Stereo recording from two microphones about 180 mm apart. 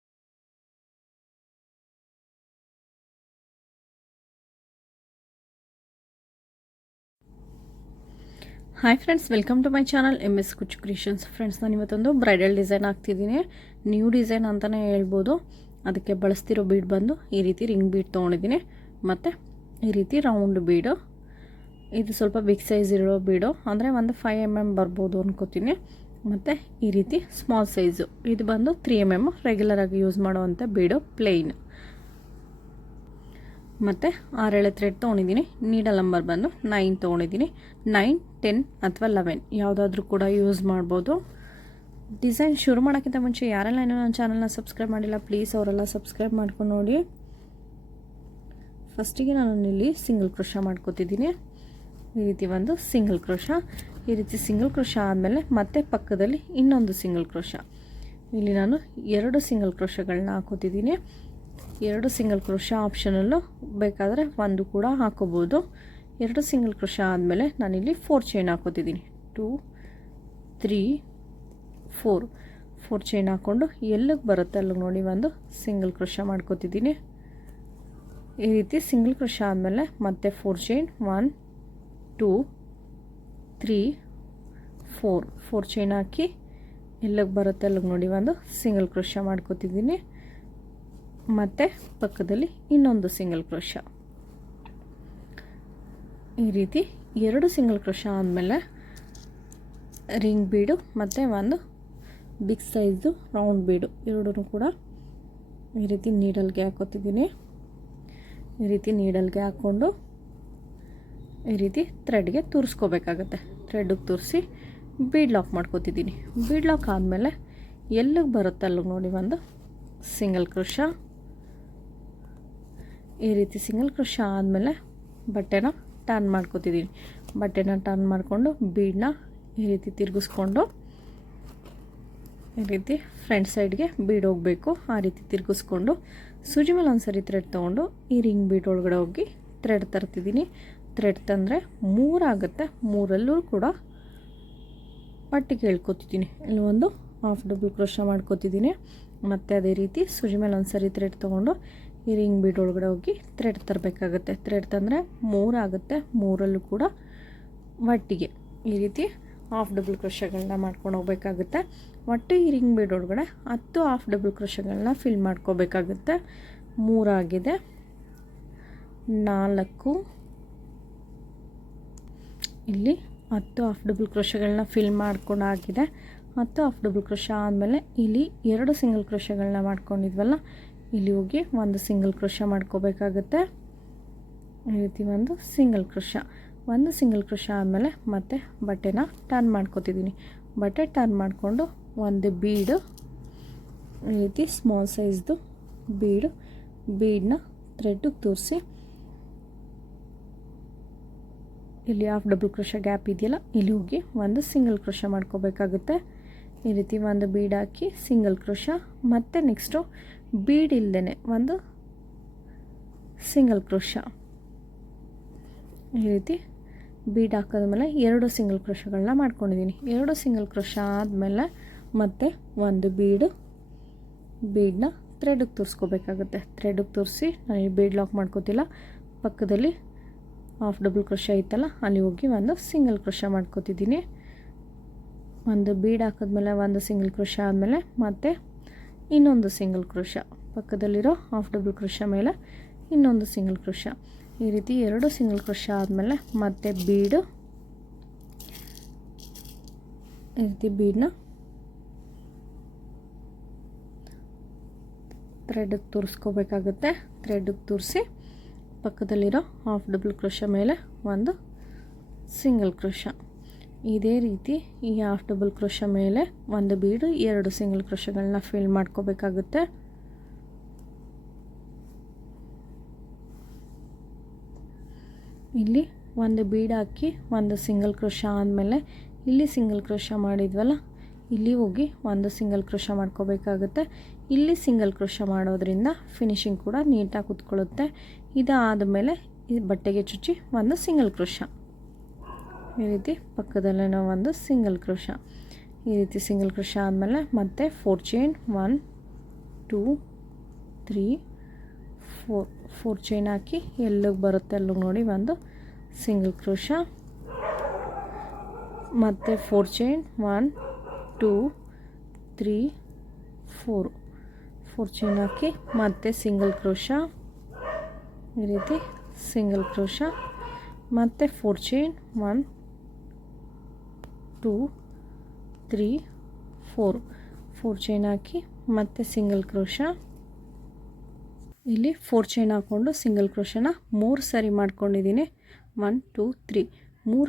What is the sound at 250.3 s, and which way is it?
A woman's voice, 30° right (ahead or behind).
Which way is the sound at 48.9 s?
35° right (ahead or behind).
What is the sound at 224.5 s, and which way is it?
Speech, 25° right (ahead or behind).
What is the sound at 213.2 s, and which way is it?
A woman's voice, 10° right (ahead or behind).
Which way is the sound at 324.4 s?
10° right (ahead or behind).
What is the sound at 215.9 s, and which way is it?
A woman's voice, 10° right (ahead or behind).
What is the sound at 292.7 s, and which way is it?
A woman's voice, 5° right (ahead or behind).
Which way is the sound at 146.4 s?
25° right (ahead or behind).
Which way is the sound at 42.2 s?
15° right (ahead or behind).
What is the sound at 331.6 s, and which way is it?
Speech, centre (ahead or behind).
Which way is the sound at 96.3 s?
10° right (ahead or behind).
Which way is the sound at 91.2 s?
5° right (ahead or behind).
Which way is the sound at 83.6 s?
10° right (ahead or behind).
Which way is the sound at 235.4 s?
5° right (ahead or behind).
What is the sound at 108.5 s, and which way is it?
A woman's voice, 10° right (ahead or behind).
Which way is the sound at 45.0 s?
Centre (ahead or behind).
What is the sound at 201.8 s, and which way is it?
A woman's voice, 10° right (ahead or behind).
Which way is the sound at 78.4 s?
5° right (ahead or behind).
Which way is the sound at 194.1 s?
20° right (ahead or behind).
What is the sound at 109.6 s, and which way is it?
A woman's voice, 35° right (ahead or behind).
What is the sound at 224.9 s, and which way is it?
A woman's voice, 25° right (ahead or behind).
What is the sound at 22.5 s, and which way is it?
A woman's voice, 5° right (ahead or behind).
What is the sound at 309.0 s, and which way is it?
Speech, 5° right (ahead or behind).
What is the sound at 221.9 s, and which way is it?
A woman's voice, 30° right (ahead or behind).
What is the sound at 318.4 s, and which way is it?
Speech, 5° right (ahead or behind).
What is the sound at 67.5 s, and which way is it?
Speech, 5° right (ahead or behind).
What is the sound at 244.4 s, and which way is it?
A woman's voice, 5° left (ahead or behind).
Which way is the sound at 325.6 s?
5° right (ahead or behind).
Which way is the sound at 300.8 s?
5° right (ahead or behind).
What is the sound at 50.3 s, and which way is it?
A woman's voice, 10° right (ahead or behind).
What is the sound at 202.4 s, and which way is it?
A woman's voice, 5° right (ahead or behind).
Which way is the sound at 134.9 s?
5° right (ahead or behind).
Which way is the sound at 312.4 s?
5° right (ahead or behind).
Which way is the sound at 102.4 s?
25° right (ahead or behind).